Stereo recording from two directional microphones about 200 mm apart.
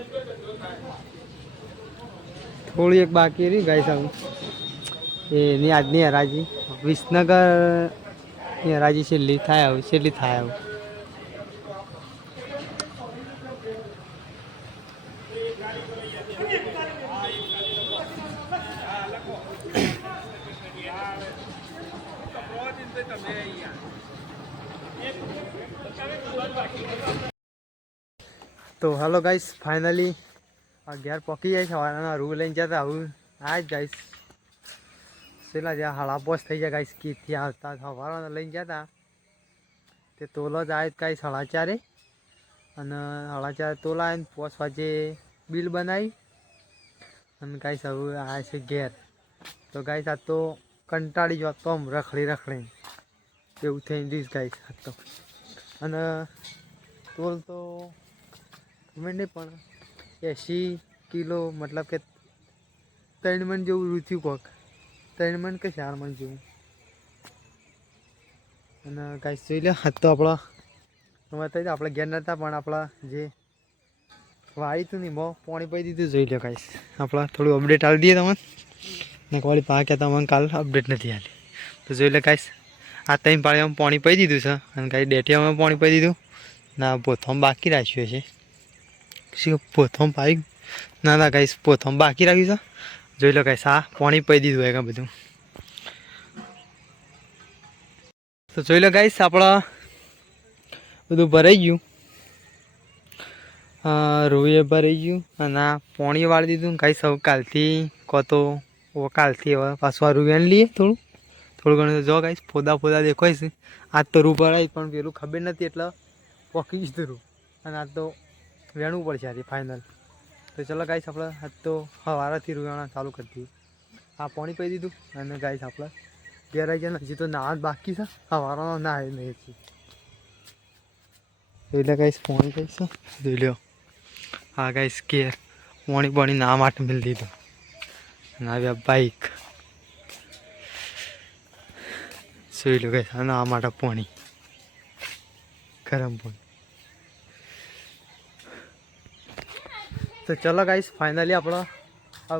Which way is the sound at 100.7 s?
35° left (ahead or behind).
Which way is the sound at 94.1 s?
15° left (ahead or behind).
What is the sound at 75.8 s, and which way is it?
Speech, 60° left (ahead or behind).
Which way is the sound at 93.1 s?
5° left (ahead or behind).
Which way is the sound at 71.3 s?
10° left (ahead or behind).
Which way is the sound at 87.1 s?
20° left (ahead or behind).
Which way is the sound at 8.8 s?
15° right (ahead or behind).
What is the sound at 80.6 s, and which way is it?
Speech, 20° left (ahead or behind).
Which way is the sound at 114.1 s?
35° left (ahead or behind).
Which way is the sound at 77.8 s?
20° left (ahead or behind).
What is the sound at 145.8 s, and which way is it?
A man's voice, 20° left (ahead or behind).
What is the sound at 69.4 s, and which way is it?
Speech, 45° left (ahead or behind).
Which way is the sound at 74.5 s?
15° left (ahead or behind).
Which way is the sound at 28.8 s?
15° left (ahead or behind).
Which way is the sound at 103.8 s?
25° left (ahead or behind).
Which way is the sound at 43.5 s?
15° left (ahead or behind).